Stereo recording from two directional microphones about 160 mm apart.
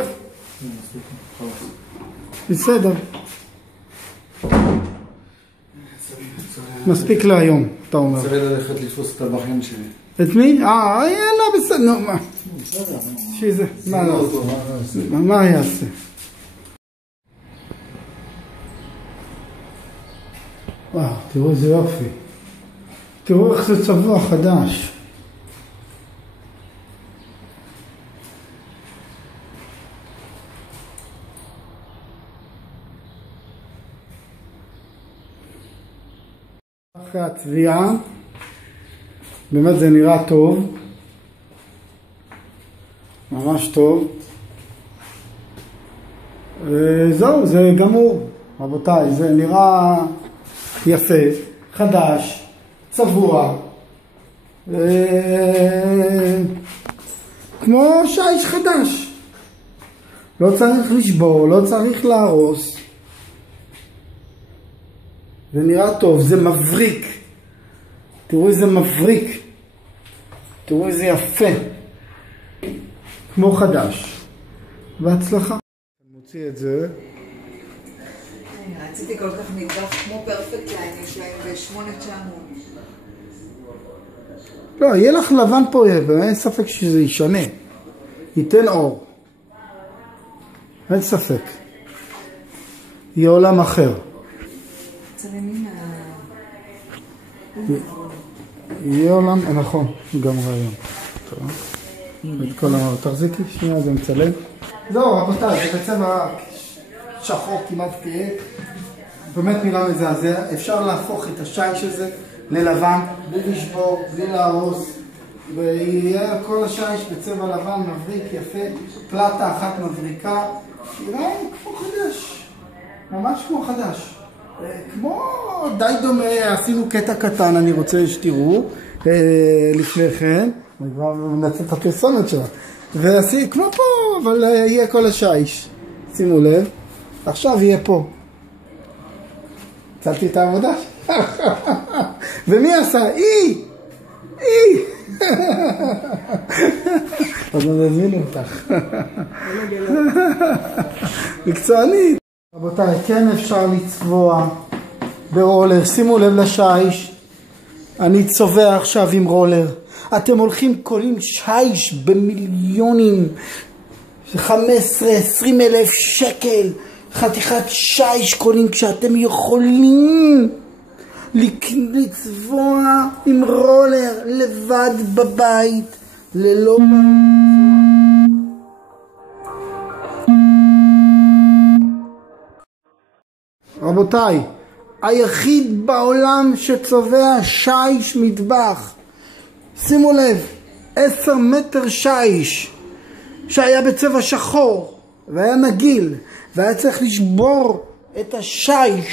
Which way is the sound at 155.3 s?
15° right (ahead or behind).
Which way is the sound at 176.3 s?
30° right (ahead or behind).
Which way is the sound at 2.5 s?
Centre (ahead or behind).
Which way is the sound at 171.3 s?
35° right (ahead or behind).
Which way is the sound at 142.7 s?
35° right (ahead or behind).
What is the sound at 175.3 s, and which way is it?
Speech, 10° right (ahead or behind).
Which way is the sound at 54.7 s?
Centre (ahead or behind).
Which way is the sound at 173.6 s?
10° right (ahead or behind).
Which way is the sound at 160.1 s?
25° right (ahead or behind).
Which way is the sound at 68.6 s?
25° right (ahead or behind).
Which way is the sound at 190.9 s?
10° right (ahead or behind).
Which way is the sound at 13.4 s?
5° right (ahead or behind).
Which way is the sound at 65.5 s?
20° right (ahead or behind).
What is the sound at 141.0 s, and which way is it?
Speech, 25° right (ahead or behind).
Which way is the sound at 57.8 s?
25° right (ahead or behind).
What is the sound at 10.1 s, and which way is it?
Speech, 5° left (ahead or behind).